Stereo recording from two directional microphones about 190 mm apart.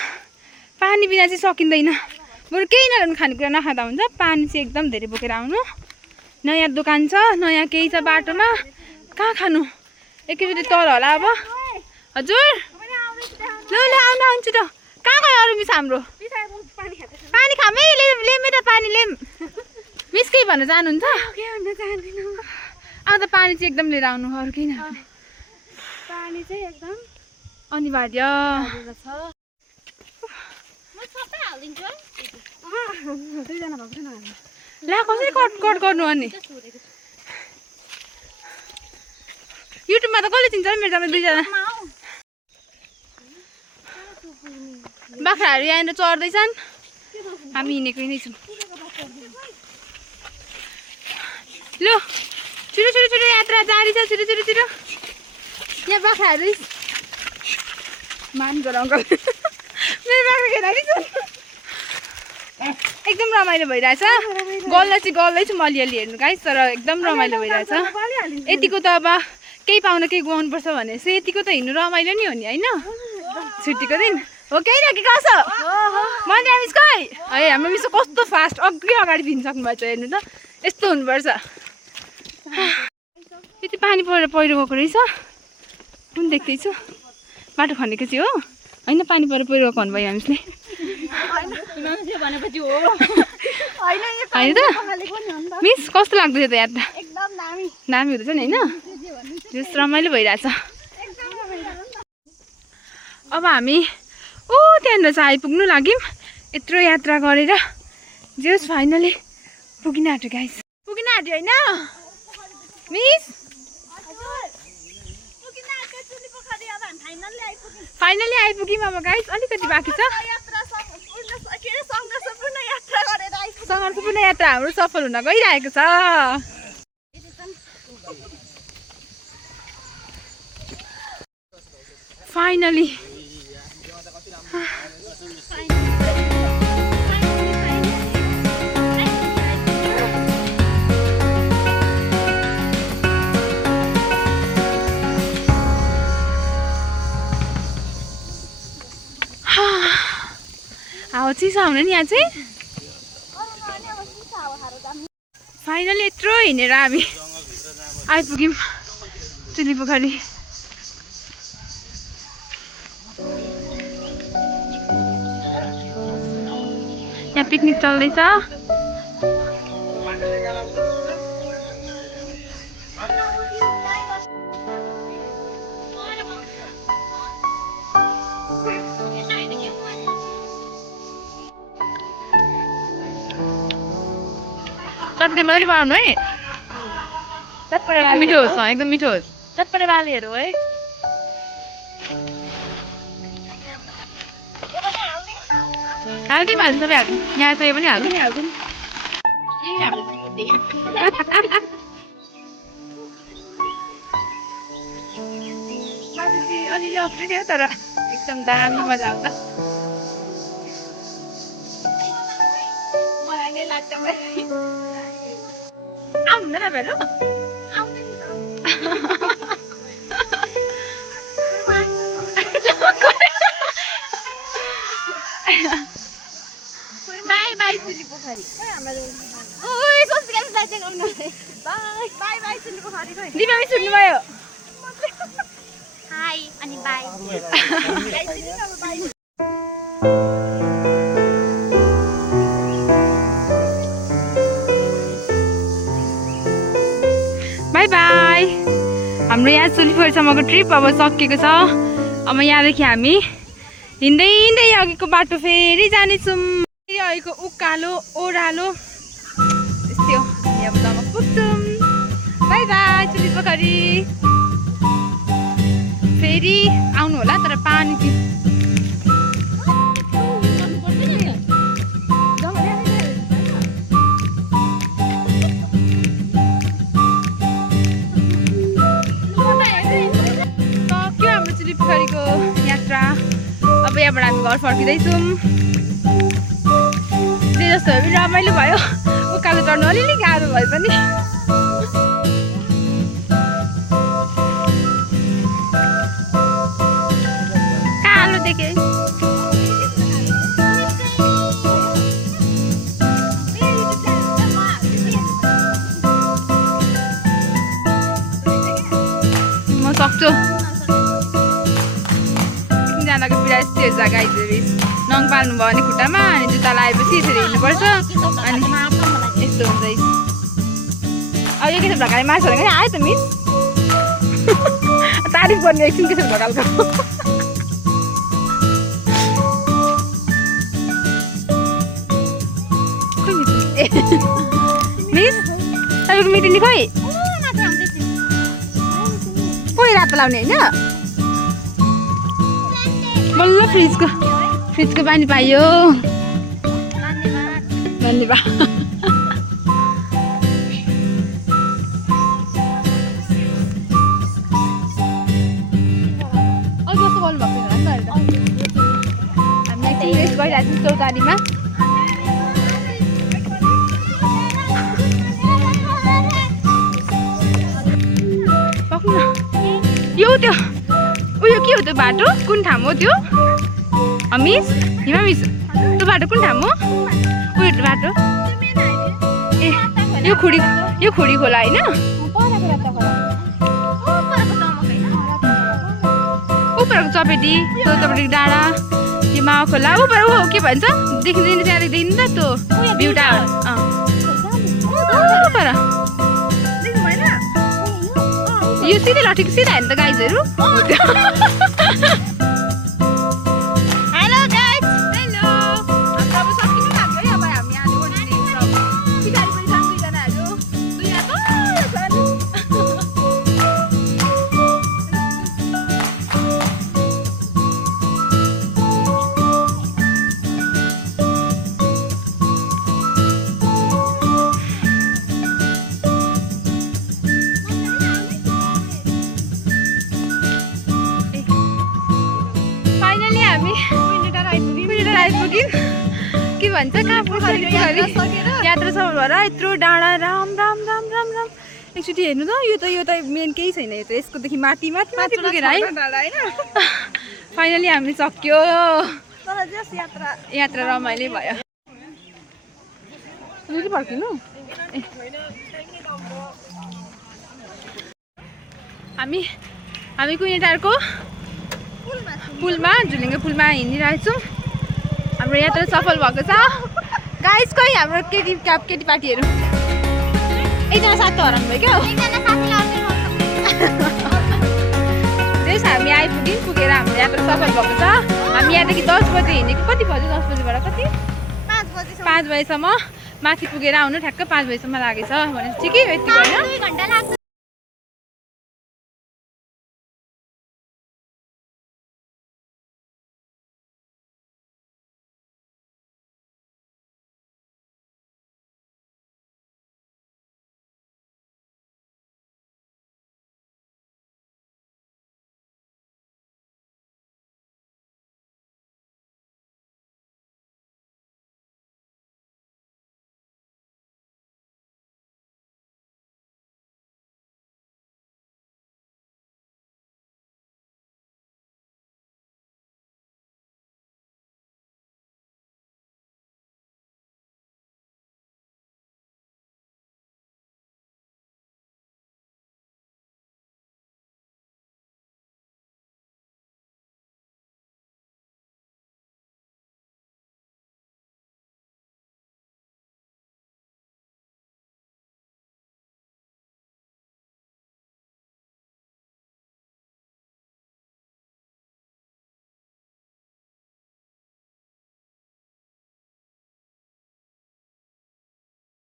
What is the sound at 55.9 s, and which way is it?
Speech, 20° right (ahead or behind).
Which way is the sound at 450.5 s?
Centre (ahead or behind).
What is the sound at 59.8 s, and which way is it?
Speech, centre (ahead or behind).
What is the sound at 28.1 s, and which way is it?
Speech, centre (ahead or behind).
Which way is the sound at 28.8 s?
10° right (ahead or behind).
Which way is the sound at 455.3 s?
60° left (ahead or behind).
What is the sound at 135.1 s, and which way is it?
Cricket, 40° right (ahead or behind).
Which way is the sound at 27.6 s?
20° right (ahead or behind).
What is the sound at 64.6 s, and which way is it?
Speech, centre (ahead or behind).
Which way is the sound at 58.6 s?
15° right (ahead or behind).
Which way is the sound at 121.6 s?
30° left (ahead or behind).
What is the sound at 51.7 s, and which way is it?
Speech, 5° right (ahead or behind).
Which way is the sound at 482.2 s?
5° right (ahead or behind).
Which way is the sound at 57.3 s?
5° left (ahead or behind).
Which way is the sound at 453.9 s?
20° left (ahead or behind).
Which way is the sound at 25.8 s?
10° left (ahead or behind).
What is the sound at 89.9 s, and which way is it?
Speech, 10° left (ahead or behind).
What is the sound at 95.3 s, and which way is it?
Speech, 10° left (ahead or behind).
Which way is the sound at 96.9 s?
20° left (ahead or behind).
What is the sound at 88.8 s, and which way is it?
Speech, 25° left (ahead or behind).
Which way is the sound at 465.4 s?
10° left (ahead or behind).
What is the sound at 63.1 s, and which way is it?
Speech, 5° right (ahead or behind).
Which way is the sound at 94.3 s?
5° right (ahead or behind).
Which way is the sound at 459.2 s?
Centre (ahead or behind).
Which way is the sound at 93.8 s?
20° right (ahead or behind).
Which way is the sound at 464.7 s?
25° right (ahead or behind).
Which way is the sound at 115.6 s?
10° left (ahead or behind).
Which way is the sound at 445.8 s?
30° left (ahead or behind).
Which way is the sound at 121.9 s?
15° left (ahead or behind).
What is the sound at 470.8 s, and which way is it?
Speech, 30° left (ahead or behind).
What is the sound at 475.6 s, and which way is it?
Speech, centre (ahead or behind).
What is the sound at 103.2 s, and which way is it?
Speech, 10° left (ahead or behind).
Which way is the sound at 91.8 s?
55° left (ahead or behind).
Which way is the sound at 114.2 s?
10° left (ahead or behind).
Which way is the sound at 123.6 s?
15° right (ahead or behind).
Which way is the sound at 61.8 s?
20° left (ahead or behind).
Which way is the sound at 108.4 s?
15° left (ahead or behind).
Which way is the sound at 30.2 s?
Centre (ahead or behind).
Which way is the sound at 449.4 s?
15° left (ahead or behind).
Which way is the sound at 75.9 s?
5° right (ahead or behind).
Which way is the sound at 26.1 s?
10° right (ahead or behind).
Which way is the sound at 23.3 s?
20° left (ahead or behind).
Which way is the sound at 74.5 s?
15° right (ahead or behind).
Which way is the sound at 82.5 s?
Centre (ahead or behind).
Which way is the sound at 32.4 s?
5° left (ahead or behind).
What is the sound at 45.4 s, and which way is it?
Speech, 5° right (ahead or behind).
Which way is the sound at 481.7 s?
20° left (ahead or behind).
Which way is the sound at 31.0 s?
15° right (ahead or behind).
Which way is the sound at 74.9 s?
10° left (ahead or behind).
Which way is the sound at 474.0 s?
Centre (ahead or behind).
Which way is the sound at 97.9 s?
5° left (ahead or behind).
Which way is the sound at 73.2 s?
15° right (ahead or behind).